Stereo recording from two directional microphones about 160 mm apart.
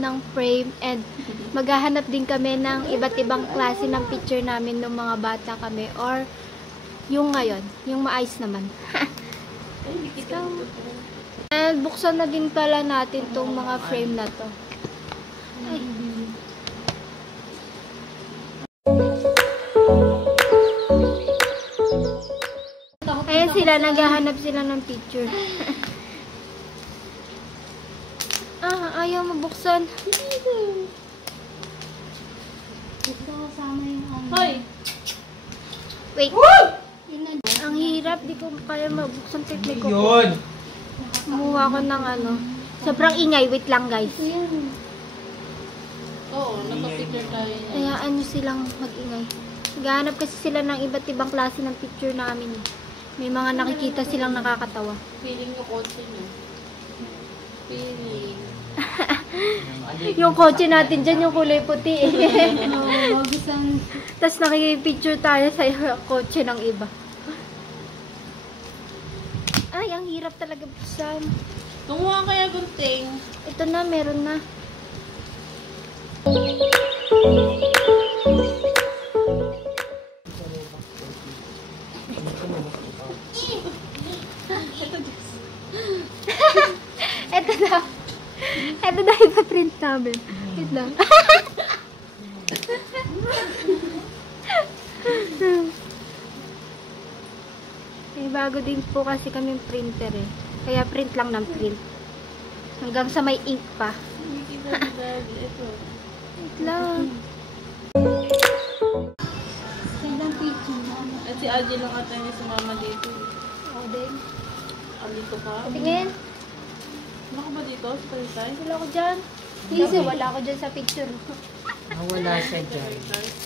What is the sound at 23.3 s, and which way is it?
Speech, 10° left (ahead or behind).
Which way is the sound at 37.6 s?
5° left (ahead or behind).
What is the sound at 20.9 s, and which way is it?
Music, centre (ahead or behind).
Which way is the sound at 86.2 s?
Centre (ahead or behind).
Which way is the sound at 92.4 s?
45° right (ahead or behind).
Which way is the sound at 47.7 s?
Centre (ahead or behind).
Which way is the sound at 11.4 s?
Centre (ahead or behind).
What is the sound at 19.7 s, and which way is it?
Music, centre (ahead or behind).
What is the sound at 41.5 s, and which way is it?
Speech, 5° left (ahead or behind).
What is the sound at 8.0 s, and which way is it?
A woman's voice, 5° left (ahead or behind).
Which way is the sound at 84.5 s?
35° right (ahead or behind).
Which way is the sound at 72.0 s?
30° right (ahead or behind).